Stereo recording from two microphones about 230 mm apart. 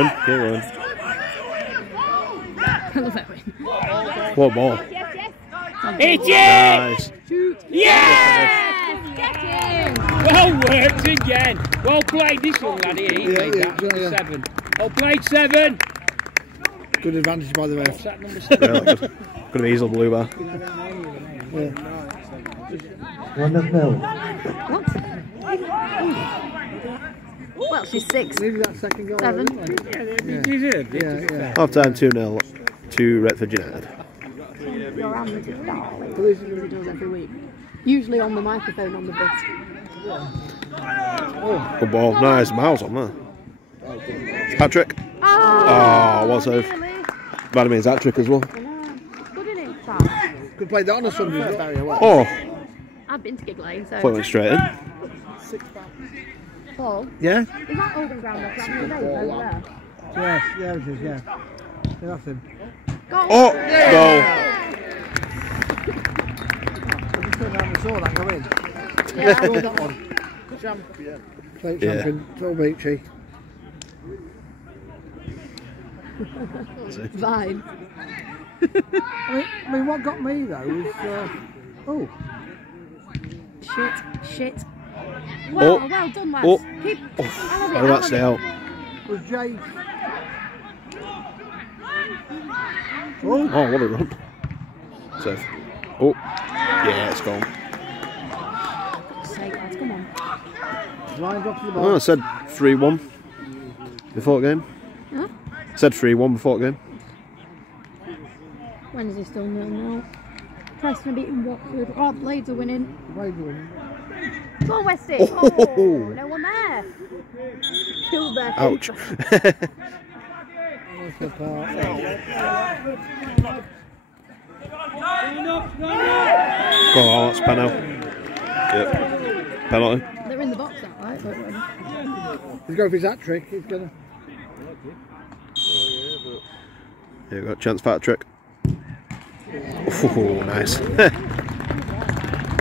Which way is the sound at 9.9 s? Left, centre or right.
Right.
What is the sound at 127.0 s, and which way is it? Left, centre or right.
Speech, centre.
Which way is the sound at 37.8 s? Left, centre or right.
Left.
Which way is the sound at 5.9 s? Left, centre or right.
Right.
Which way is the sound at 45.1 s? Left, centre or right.
Left.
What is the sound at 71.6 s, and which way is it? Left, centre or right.
A man's voice, right.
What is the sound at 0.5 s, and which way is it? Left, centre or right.
Chatter, right.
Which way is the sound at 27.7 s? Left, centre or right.
Centre.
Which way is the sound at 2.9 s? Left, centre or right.
Left.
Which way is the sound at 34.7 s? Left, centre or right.
Left.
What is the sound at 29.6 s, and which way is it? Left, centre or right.
Speech, right.